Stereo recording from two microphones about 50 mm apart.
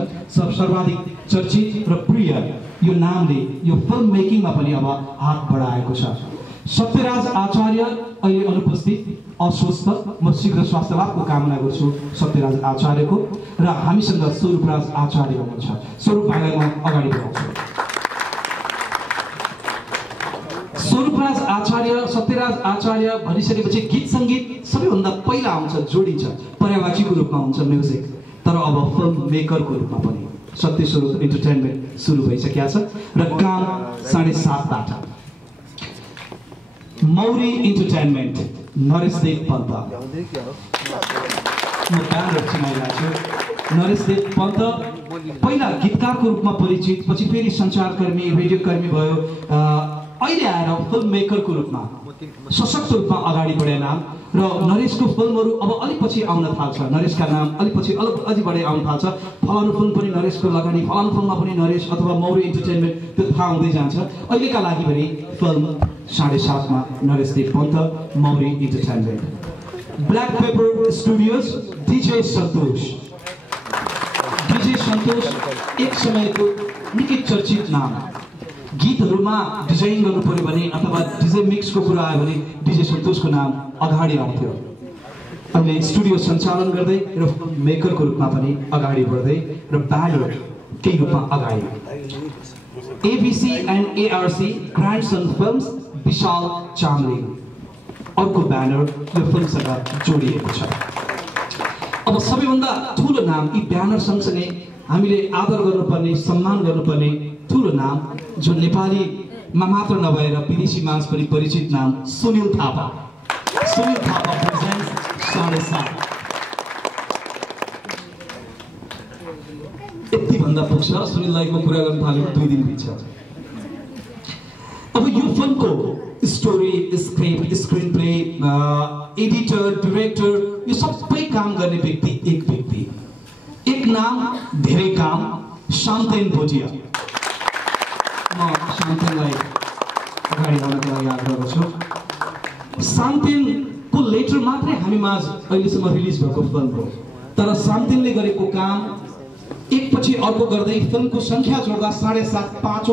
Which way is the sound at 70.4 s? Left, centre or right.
Right.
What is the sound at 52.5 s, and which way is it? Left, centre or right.
A man's voice, right.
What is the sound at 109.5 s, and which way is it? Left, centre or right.
A man's voice, right.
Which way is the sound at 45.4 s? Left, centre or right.
Right.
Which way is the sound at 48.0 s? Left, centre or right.
Right.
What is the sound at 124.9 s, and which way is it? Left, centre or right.
A man's voice, right.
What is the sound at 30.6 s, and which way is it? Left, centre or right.
Speech, right.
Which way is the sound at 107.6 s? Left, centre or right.
Right.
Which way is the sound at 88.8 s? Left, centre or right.
Centre.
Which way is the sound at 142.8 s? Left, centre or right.
Right.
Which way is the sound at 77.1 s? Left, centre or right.
Centre.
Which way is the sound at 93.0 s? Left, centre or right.
Right.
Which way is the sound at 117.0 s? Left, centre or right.
Right.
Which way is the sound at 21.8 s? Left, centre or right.
Right.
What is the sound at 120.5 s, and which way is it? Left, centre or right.
A man's voice, right.